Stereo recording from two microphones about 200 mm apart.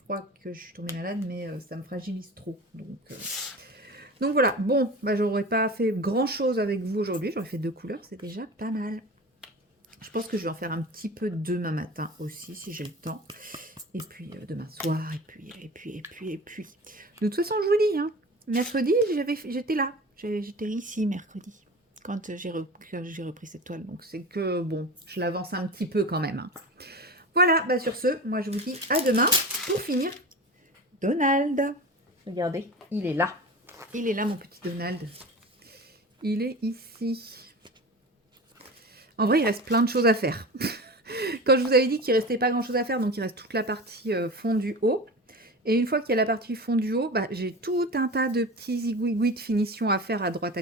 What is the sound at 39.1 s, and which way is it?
Speech, 50° right (ahead or behind).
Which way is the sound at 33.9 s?
40° right (ahead or behind).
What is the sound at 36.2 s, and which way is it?
Speech, 50° right (ahead or behind).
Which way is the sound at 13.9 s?
45° right (ahead or behind).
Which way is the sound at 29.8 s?
45° right (ahead or behind).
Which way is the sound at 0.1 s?
45° right (ahead or behind).